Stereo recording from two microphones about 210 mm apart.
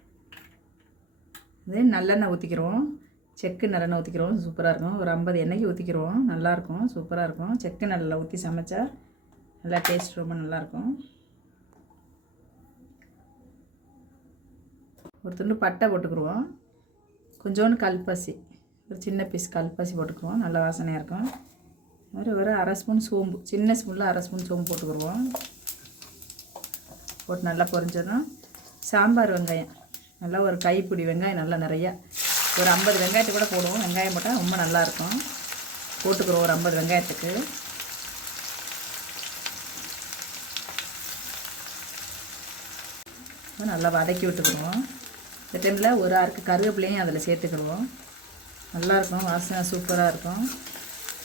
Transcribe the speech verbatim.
இதே நல்லெண்ணெய் ஊற்றிக்கிறோம். செக்கு நல்லெண்ணெய் ஊற்றிக்கிறோம். சூப்பராக இருக்கும். ஒரு ஐம்பது எண்ணெய்க்கு ஊற்றிக்கிறோம். நல்லாயிருக்கும். சூப்பராக இருக்கும். செக்கு நல்லெண்ணெய் ஊற்றி சமைச்சா நல்லா டேஸ்ட் ரொம்ப நல்லாயிருக்கும். ஒரு துண்டு பட்டை போட்டுக்குருவோம். கொஞ்சோண்டு கல்பாசி, ஒரு சின்ன பீஸ் கல்பாசி போட்டுக்குவோம். நல்ல வாசனையாக இருக்கும். மாதிரி ஒரு அரை ஸ்பூன் சோம்பு, சின்ன ஸ்பூனில் அரை ஸ்பூன் சோம்பு போட்டுக்குருவோம். போட்டு நல்லா பொரிஞ்சதும் சாம்பார் வெங்காயம் நல்லா ஒரு கைப்பிடி வெங்காயம் நல்லா நிறையா, ஒரு ஐம்பது வெங்காயத்தை கூட போடுவோம். வெங்காயம் போட்டால் ரொம்ப நல்லாயிருக்கும். போட்டுக்கிறோம் ஒரு ஐம்பது வெங்காயத்துக்கு. நல்லா வதக்கி விட்டுக்குருவோம். இந்த டைமில் ஒரு அறுக்கு கருவேப்பிலையும் அதில் சேர்த்துக்கிடுவோம். நல்லாயிருக்கும். வாசனை சூப்பராக இருக்கும்.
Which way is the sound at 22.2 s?
50° right (ahead or behind).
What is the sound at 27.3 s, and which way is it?
Speech, 65° right (ahead or behind).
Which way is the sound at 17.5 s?
55° right (ahead or behind).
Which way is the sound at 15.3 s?
55° right (ahead or behind).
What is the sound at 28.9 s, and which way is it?
Speech, 50° right (ahead or behind).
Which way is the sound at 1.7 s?
55° right (ahead or behind).